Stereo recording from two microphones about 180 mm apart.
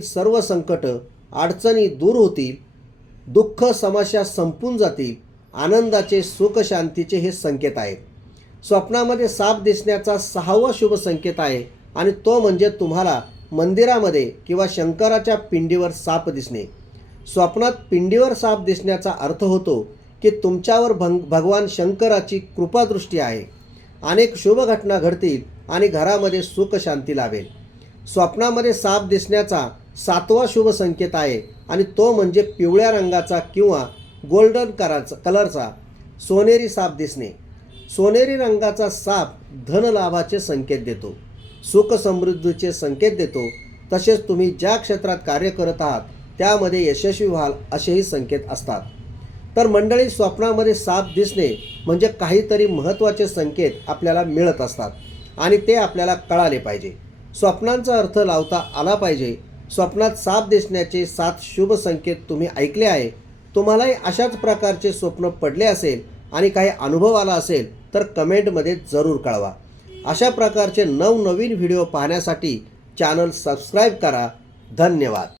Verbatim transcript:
सर्व संकट अडचणी दूर होतील, दुःख समस्या संपून जातील, आनंदाचे सुख शांतीचे हे संकेत आहेत. स्वप्नामध्ये साप दिसण्याचा सहावा शुभ संकेत आहे आणि तो म्हणजे तुम्हाला मंदिरामध्ये किंवा शंकराच्या पिंडीवर साप दिसणे. स्वप्नात पिंडीवर साप दिसण्याचा अर्थ होतो की तुमच्यावर भगवान शंकराची कृपादृष्टी आहे. अनेक शुभ घटना घडतील आणि घरामध्ये सुख शांती लाभेल. स्वप्नामध्ये साप दिसण्याचा सातवा शुभ संकेत आहे आणि तो म्हणजे पिवळ्या रंगाचा किंवा गोल्डन कराचा कलरचा सोनेरी साप दिसणे. सोनेरी रंगाचा साप धनलाभाचे संकेत देतो, सुख समृद्धीचे संकेत देतो. तसेच तुम्ही ज्या क्षेत्रात कार्य करत आहात त्यामध्ये यशस्वी व्हाल असेही संकेत असतात. तर मंडळी, स्वप्नामध्ये साप दिसणे म्हणजे काहीतरी महत्त्वाचे संकेत आपल्याला मिळत असतात आणि ते आपल्याला कळाले पाहिजे. स्वप्नांचा अर्थ लावता आला पाहिजे. स्वप्नात साप दिसण्याचे सात शुभ संकेत तुम्ही ऐकले आहे. तुम्हालाही अशाच प्रकारचे स्वप्न पडले असेल आणि काही अनुभव आला असेल तर कमेंटमध्ये जरूर कळवा. अशा प्रकारचे नवनवीन व्हिडिओ पाहण्यासाठी चॅनल सबस्क्राईब करा. धन्यवाद.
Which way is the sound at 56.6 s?
10° left (ahead or behind).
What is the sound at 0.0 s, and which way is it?
Speech, 15° left (ahead or behind).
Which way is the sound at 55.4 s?
10° left (ahead or behind).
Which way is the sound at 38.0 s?
15° left (ahead or behind).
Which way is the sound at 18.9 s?
15° left (ahead or behind).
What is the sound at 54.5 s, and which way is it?
Speech, 35° left (ahead or behind).